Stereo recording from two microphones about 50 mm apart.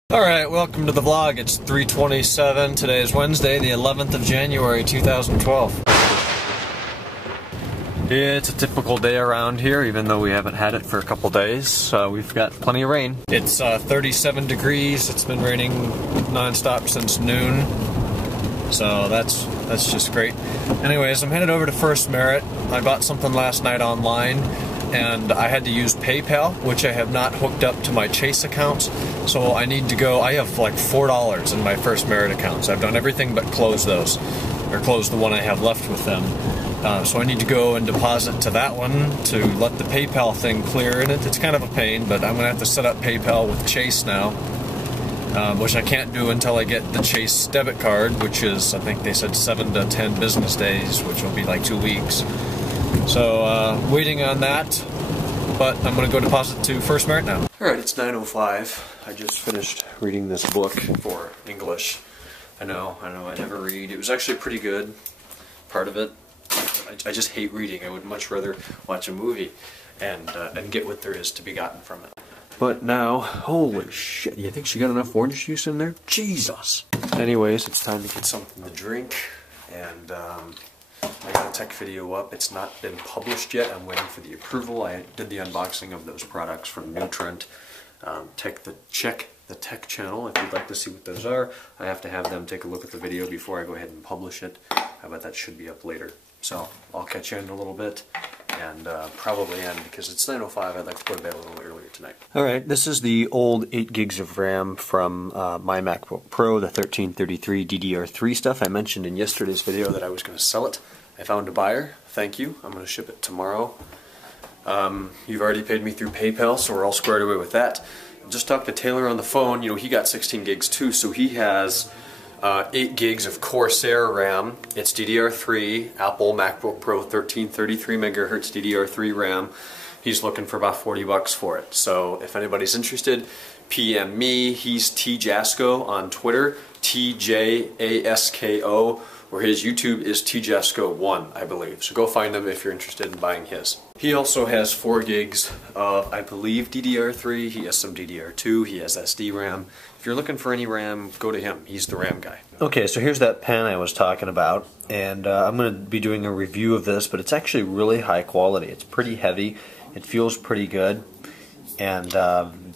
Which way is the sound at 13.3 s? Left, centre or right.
Centre.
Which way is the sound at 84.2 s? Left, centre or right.
Centre.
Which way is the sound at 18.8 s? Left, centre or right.
Centre.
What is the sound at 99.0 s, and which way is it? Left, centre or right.
Speech, left.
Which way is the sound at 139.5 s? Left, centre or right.
Centre.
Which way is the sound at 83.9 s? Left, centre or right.
Left.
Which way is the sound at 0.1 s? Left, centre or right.
Centre.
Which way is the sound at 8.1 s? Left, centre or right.
Centre.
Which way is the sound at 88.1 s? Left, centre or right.
Left.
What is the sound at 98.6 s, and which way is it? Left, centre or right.
Speech, centre.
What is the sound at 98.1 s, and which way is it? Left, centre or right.
Dishes, left.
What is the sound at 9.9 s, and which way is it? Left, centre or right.
Speech, right.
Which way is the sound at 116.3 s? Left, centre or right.
Centre.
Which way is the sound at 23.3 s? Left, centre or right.
Centre.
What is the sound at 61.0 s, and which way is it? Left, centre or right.
Speech, centre.